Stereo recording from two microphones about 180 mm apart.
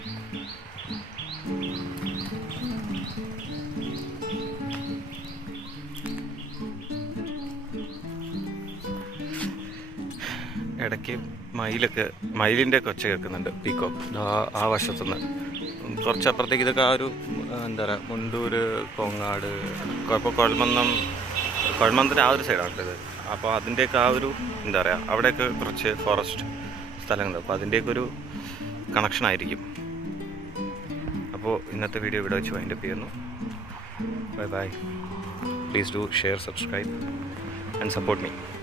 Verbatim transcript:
ഇടയ്ക്ക് മയിലൊക്കെ മയിലിൻ്റെ കൊച്ച കേൾക്കുന്നുണ്ട്. പീക്കോക്ക് ആ വശത്തുനിന്ന് കുറച്ചപ്പുറത്തേക്ക് ഇതൊക്കെ ആ ഒരു എന്താ പറയുക മുണ്ടൂർ കോങ്ങാട് ഇപ്പോൾ കൊഴമന്നം കൊഴമന്നത്തിൻ്റെ ആ ഒരു സൈഡാണ് ഇത്. അപ്പോൾ അതിൻ്റെയൊക്കെ ആ ഒരു എന്താ പറയുക അവിടെയൊക്കെ കുറച്ച് ഫോറസ്റ്റ് സ്ഥലങ്ങളുണ്ട്. അപ്പോൾ അതിൻ്റെയൊക്കെ ഒരു കണക്ഷൻ ആയിരിക്കും. അപ്പോൾ ഇന്നത്തെ വീഡിയോ ഇവിടെ വെച്ച് വൈൻഡപ്പ് ചെയ്യുന്നു. Bye bye. Please do share, subscribe and support me.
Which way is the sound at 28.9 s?
5° left (ahead or behind).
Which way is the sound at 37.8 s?
10° left (ahead or behind).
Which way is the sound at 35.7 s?
25° left (ahead or behind).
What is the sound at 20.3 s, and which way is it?
A man's voice, 10° left (ahead or behind).